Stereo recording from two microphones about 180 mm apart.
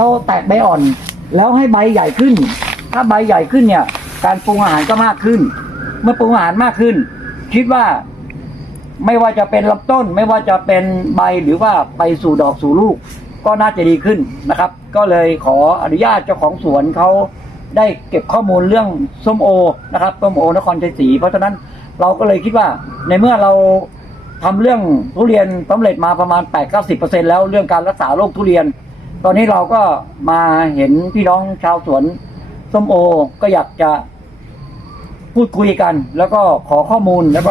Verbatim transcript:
เขาแตกใบอ่อนแล้วให้ใบใหญ่ขึ้นถ้าใบใหญ่ขึ้นเนี่ยการปรุงอาหารก็มากขึ้นเมื่อปรุงอาหารมากขึ้นคิดว่าไม่ว่าจะเป็นลำต้นไม่ว่าจะเป็นใบหรือว่าไปสู่ดอกสู่ลูกก็น่าจะดีขึ้นนะครับก็เลยขออนุญาตเจ้าของสวนเขาได้เก็บข้อมูลเรื่องส้มโอนะครับส้มโอนครชัยศรีเพราะฉะนั้นเราก็เลยคิดว่าในเมื่อเราทำเรื่องทุเรียนสำเร็จมาประมาณ แปดถึงเก้าสิบเปอร์เซ็นต์ แล้วเรื่องการรักษาโรคทุเรียนตอนนี้เราก็มาเห็นพี่น้องชาวสวนส้มโอก็อยากจะพูดคุยกันแล้วก็ขอข้อมูลแล้วก็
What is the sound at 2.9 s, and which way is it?
Speech, 5° right (ahead or behind).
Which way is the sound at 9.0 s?
Centre (ahead or behind).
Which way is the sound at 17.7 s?
Centre (ahead or behind).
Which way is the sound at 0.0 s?
20° right (ahead or behind).